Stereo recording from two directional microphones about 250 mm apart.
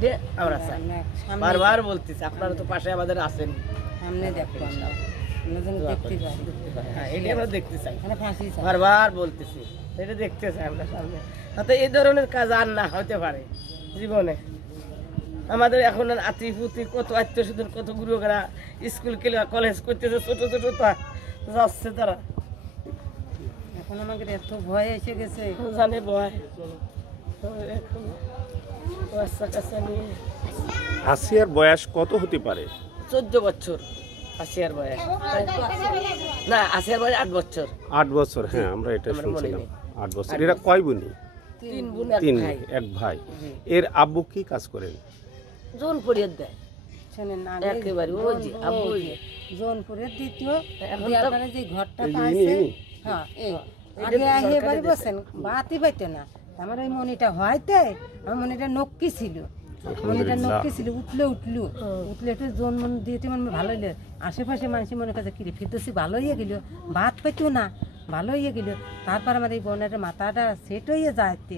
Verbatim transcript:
আমরা চাই, বারবার বলতেছি আপনারা তো পাশে আমাদের আছেন, সামনে দেখবো আমরা দেখতে পাই, হ্যাঁ এটা আমরা দেখতে চাই, বারবার বলতেছি এটা দেখতে চাই আমরা সামনে। তাতে এই ধরনের কাজ আর না হতে পারে জীবনে। আমাদের এখন আত্মি পুতি কত আত্মীয় স্বজন কত গুরুরা স্কুল কলেজ করতেছে, ছোট ছোট যাচ্ছে তারা। এখন আমাদের এত ভয় এসে গেছে, জানে ভয় আসিয়ার বয়স কত হতে পারে? চোদ্দ বছর আসিয়ার বয়স, না আসিয়ার বয়স আট বছর। আট বছর, হ্যাঁ আমরা এটা শুনছিলাম আট বছর। এরা কয় বোন? তিন বোন এক ভাই। এর আব্বু কি কাজ করেন? জোনপুরের দেয় একেবারে, ওই যে আব্বু জোনপুরের দ্বিতীয় যে ঘরটা আছে, হ্যাঁ এই আগে আগে বাড়ি বসেন বাতি পাইতো না। আমার ওই মনিটা হয়তে আমার মনিটা নক্কি ছিল, মনিটা নক্কি ছিল, উঠলে উঠলো উঠলে একটু জোন মন দিতে মানে ভালো হইলো। আশেপাশে মানুষের মনে কাছে কিরে ফিরতেছি ভালো হয়ে গেল, ভাত পাইতো না, ভালো হয়ে গেল। তারপর আমার এই বোনের মাথাটা সেট হয়ে যায়।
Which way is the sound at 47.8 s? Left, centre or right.
Centre.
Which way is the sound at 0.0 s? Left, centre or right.
Centre.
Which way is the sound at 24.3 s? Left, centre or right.
Centre.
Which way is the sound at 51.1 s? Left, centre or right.
Centre.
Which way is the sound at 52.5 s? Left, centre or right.
Centre.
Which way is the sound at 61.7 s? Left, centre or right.
Centre.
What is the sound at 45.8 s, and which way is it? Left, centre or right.
A man's voice, centre.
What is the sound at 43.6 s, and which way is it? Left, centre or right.
A man's voice, centre.